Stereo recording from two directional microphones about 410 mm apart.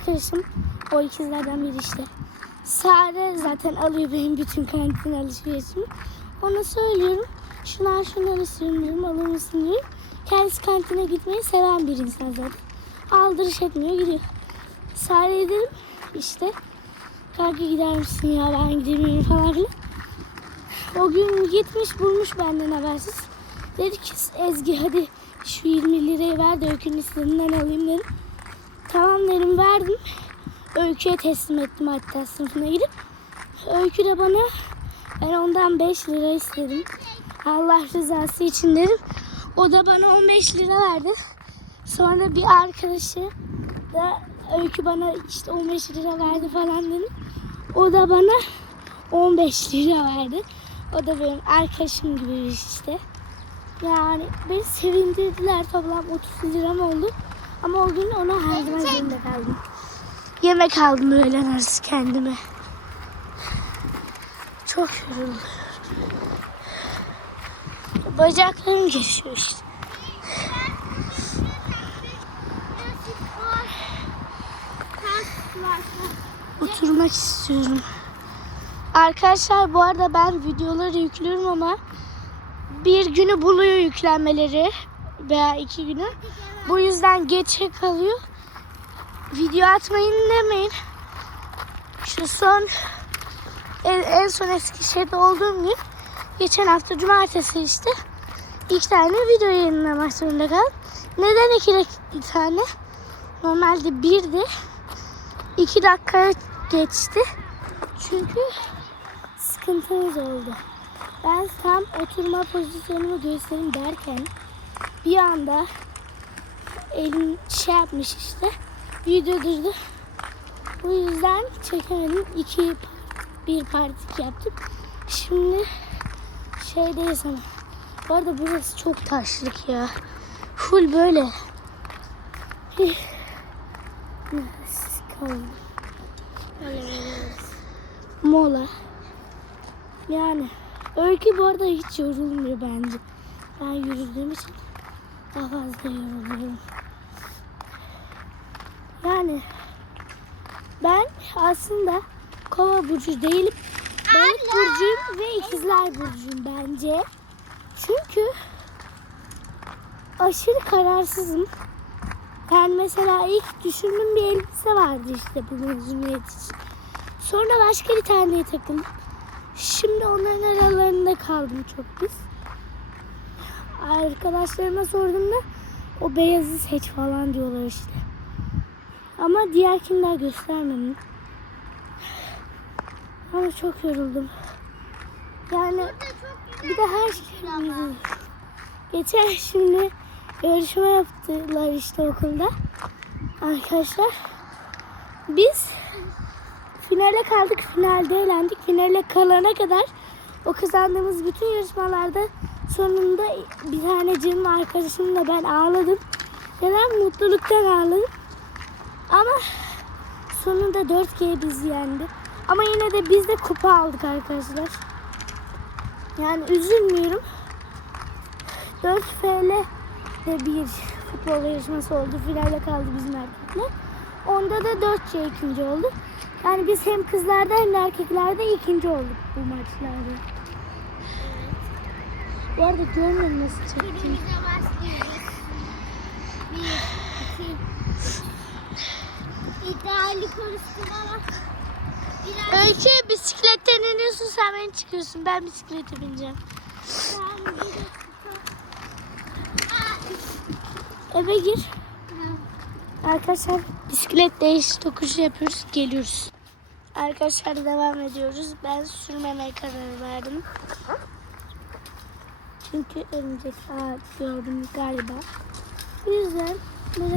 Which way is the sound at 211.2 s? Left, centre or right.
Centre.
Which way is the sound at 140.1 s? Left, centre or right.
Centre.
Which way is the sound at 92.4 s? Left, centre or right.
Centre.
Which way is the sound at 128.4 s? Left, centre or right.
Centre.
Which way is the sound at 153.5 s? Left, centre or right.
Centre.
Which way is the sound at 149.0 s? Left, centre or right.
Centre.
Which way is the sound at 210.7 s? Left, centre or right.
Left.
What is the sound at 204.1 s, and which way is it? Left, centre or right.
Speech, centre.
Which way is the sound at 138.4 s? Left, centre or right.
Left.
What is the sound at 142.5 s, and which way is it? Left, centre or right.
Speech, centre.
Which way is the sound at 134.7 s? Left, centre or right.
Centre.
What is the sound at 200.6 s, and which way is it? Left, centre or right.
Speech, centre.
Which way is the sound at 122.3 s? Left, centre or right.
Centre.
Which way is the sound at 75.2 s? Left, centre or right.
Centre.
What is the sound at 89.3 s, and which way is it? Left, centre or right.
Speech, centre.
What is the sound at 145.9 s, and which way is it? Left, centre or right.
Speech, centre.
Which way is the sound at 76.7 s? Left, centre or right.
Centre.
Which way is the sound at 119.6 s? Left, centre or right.
Centre.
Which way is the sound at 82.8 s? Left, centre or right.
Centre.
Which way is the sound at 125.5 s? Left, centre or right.
Centre.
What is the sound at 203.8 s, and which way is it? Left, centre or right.
Speech, centre.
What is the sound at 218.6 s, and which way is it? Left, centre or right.
A child's voice, centre.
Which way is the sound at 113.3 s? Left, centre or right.
Centre.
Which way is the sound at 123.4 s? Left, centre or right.
Centre.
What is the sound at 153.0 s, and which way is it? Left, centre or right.
Speech, centre.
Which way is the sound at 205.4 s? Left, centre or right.
Centre.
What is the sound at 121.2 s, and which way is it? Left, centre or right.
Speech, centre.